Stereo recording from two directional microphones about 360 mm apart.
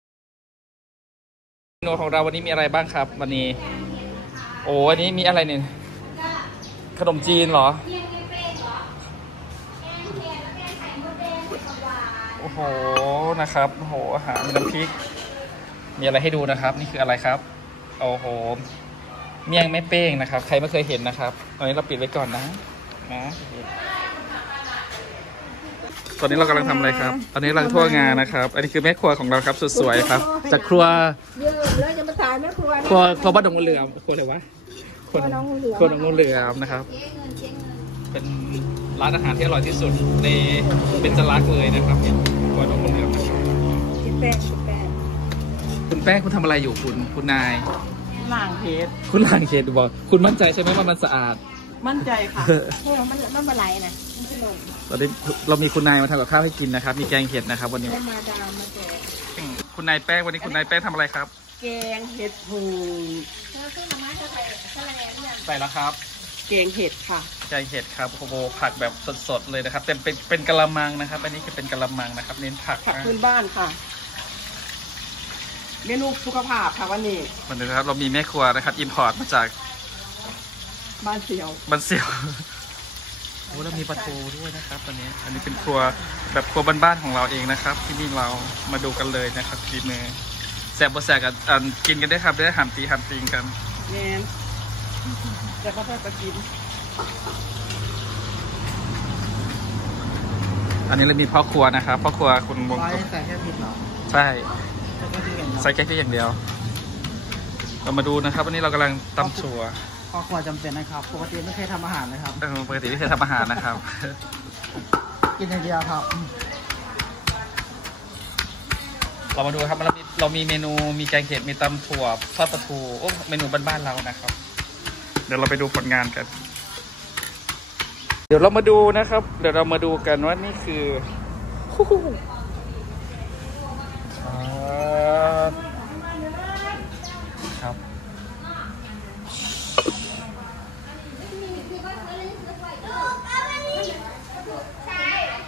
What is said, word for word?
เมนูของเราวันนี้มีอะไรบ้างครับวันนี้โอ้วันนี้มีอะไรเนี่ยขนมจีนเหรอโอ้โหนะครับโอ้โหอาหารมีน้ำพริกมีอะไรให้ดูนะครับนี่คืออะไรครับโอ้โหเมี่ยงแม่เป้งนะครับใครไม่เคยเห็นนะครับตอนนี้เราปิดไว้ก่อนนะนะตอนนี้เรากำลังทำอะไรครับตอนนี้กำลังทั่วงานนะครับอันนี้คือแม่ครัวของเราครับสุดสวยครับจากครัวเยอะเลยจะมาถ่ายแม่ครัวครัวครัวบ้านดงงูเหลือมครัวอะไรวะครัวน้องงูเหลือมครัวน้องงูเหลือมนะครับเป็นร้านอาหารที่อร่อยที่สุดในเป็นจรักเลยนะครับเนี่ยครัวน้องงูเหลือมคุณแป้งคุณแป้งคุณแป้งคุณทำอะไรอยู่คุณคุณนายล้างเค้กคุณล้างเค้กบอกคุณมั่นใจใช่ไหมว่ามันสะอาดมั่นใจค่ะเพราะมันมันอะไรนะตอนนี้เรามีคุณนายมาทำกับข้าวให้กินนะครับมีแกงเห็ดนะครับวันนี้มาดามมาแกงคุณนายแป้งวันนี้คุณนายแป้งทำอะไรครับแกงเห็ดหูใส่แล้วครับแกงเห็ดค่ะแกงเห็ดครับโอ้โหผักแบบสดๆเลยนะครับเป็นเป็นเป็นกะละมังนะครับอันนี้คือเป็นกะละมังนะครับเน้นผักผักพื้นบ้านค่ะเมนูสุขภาพค่ะวันนี้วันนี้นะครับเรามีแม่ครัวนะครับอิมพอร์ตมาจากบ้านเสี่ยวบ้านเสี่ยวโอ้แล้วมีปลาทูด้วยนะครับตอนนี้อันนี้เป็นครัวแบบครัวบ้านๆของเราเองนะครับที่นี่เรามาดูกันเลยนะครับทีมือแซ่บบ่แซ่บกันกินกันได้ครับได้หั่นตีหั่นตีกันแน่จะมาทอดปลากินอันนี้เรามีพ่อครัวนะครับพ่อครัวคุณวงใส่แค่พริกเหรอใช่ใส่แค่ที่อย่างเดียวเรามาดูนะครับวันนี้เรากำลังตำชัวพ่อครัวจำเป็นนะครับปกติไม่เคยทำอาหารเลยครับปกติไม่เคยทำอาหารนะครับกินอย่างเดียวครับเรามาดูครับเรามีเรามีเมนูมีแกงเห็ดมีตำถั่วทอดปลาทูโอ้เมนูบ้านๆเรานะครับเดี๋ยวเราไปดูผลงานกันเดี๋ยวเรามาดูนะครับเดี๋ยวเรามาดูกันว่านี่คือครับ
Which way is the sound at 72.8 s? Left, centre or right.
Centre.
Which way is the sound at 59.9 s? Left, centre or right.
Centre.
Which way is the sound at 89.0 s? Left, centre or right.
Centre.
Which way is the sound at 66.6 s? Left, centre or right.
Right.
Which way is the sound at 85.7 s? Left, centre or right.
Centre.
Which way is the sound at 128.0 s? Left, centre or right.
Centre.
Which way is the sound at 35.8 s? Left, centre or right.
Centre.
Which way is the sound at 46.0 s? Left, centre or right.
Centre.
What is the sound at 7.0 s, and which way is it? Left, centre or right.
Speech, centre.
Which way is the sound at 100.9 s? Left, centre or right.
Centre.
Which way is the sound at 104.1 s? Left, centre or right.
Centre.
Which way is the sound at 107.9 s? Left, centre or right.
Centre.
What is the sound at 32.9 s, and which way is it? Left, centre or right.
A man's voice, centre.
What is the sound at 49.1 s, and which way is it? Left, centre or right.
Speech, centre.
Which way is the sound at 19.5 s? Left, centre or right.
Centre.